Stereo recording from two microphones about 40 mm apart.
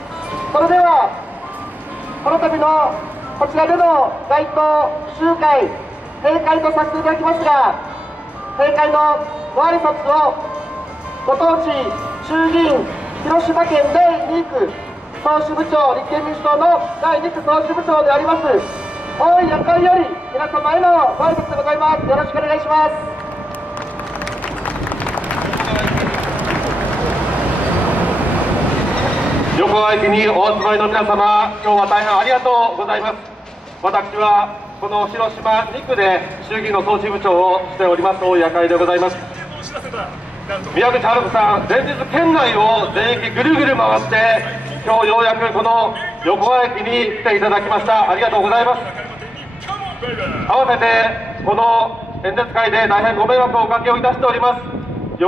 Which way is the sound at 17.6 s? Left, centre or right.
Right.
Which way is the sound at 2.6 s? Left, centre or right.
Centre.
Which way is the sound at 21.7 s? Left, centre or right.
Centre.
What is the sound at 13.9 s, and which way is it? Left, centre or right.
A woman's voice, centre.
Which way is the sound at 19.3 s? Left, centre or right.
Centre.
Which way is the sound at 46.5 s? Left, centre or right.
Centre.